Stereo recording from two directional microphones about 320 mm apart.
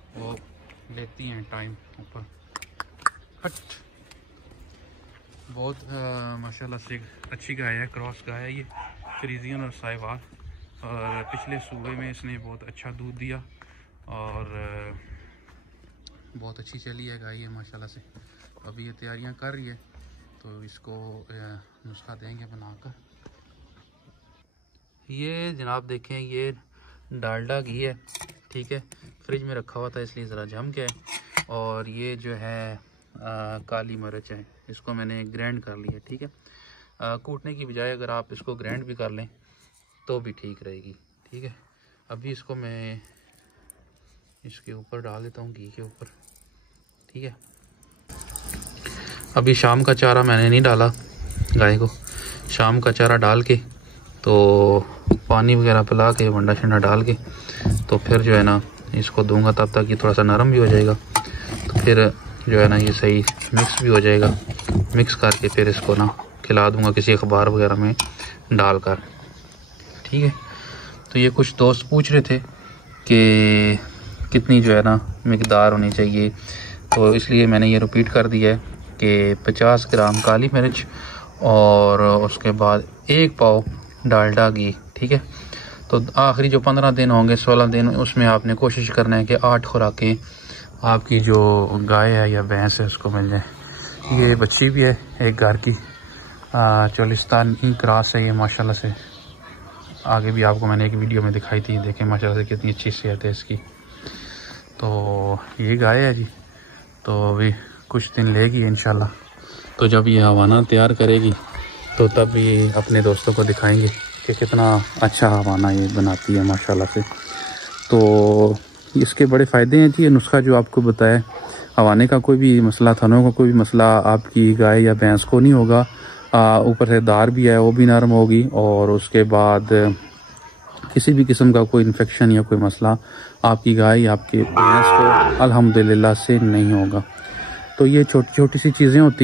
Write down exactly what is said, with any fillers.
वो लेती हैं टाइम ऊपर। हट बहुत माशाल्लाह से अच्छी गाय है, क्रॉस गाय है ये, फ्रीजियन और साहिवाल। और पिछले सूबे में इसने बहुत अच्छा दूध दिया और बहुत अच्छी चली है गाय ये माशाल्लाह से। अभी ये तैयारियां कर रही है तो इसको नुस्खा देंगे बनाकर। ये जनाब देखें ये डालडा घी है, ठीक है, फ्रिज में रखा हुआ था इसलिए ज़रा जम गया है। और ये जो है आ, काली मिर्च है, इसको मैंने ग्राइंड कर लिया, ठीक है। आ, कूटने की बजाय अगर आप इसको ग्राइंड भी कर लें तो भी ठीक रहेगी, ठीक है। अभी इसको मैं इसके ऊपर डाल देता हूँ, घी के ऊपर, ठीक है। अभी शाम का चारा मैंने नहीं डाला गाय को, शाम का चारा डाल के तो पानी वगैरह पिला के वंडा शंडा डाल के तो फिर जो है ना इसको दूंगा, तब तक ये थोड़ा सा नरम भी हो जाएगा। तो फिर जो है ना ये सही मिक्स भी हो जाएगा, मिक्स करके फिर इसको ना खिला दूंगा किसी अखबार वगैरह में डालकर, ठीक है। तो ये कुछ दोस्त पूछ रहे थे कि कितनी जो है ना मिकदार होनी चाहिए, तो इसलिए मैंने ये रिपीट कर दिया है कि पचास ग्राम काली मिर्च और उसके बाद एक पाव डालडा घी, ठीक है। तो आखिरी जो पंद्रह दिन होंगे, सोलह दिन, उसमें आपने कोशिश करना है कि आठ खुराकें आपकी जो गाय है या भैंस है उसको मिल जाए। ये बच्ची भी है एक घर की, चोलिस्तानी क्रॉस है ये माशाल्लाह से। आगे भी आपको मैंने एक वीडियो में दिखाई थी, देखें माशाल्लाह से कितनी अच्छी सेहत है इसकी। तो ये गाय है जी, तो अभी कुछ दिन लेगी इंशाल्लाह। तो जब ये हवाना तैयार करेगी तो तब ये अपने दोस्तों को दिखाएंगे कि कितना अच्छा हवाना ये बनाती है माशाल्लाह से। तो इसके बड़े फ़ायदे हैं जी। ये नुस्खा जो आपको बताया, हवाने का कोई भी मसला, थनों का कोई भी मसला आपकी गाय या भैंस को नहीं होगा। ऊपर से दार भी है, वो भी नरम होगी, और उसके बाद किसी भी किस्म का कोई इन्फेक्शन या कोई मसला आपकी गाय या आपके भैंस को अल्हम्दुलिल्लाह से नहीं होगा। तो ये छोटी छोटी सी चीज़ें होती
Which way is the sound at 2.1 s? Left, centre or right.
Centre.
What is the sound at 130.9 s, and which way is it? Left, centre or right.
Speech, centre.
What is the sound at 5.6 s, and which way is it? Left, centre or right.
Speech, centre.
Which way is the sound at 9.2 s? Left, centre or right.
Centre.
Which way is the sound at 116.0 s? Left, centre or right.
Centre.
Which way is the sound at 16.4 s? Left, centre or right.
Centre.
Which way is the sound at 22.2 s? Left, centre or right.
Centre.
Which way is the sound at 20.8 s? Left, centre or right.
Left.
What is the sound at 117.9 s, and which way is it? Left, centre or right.
Speech, centre.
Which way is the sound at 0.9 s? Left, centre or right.
Centre.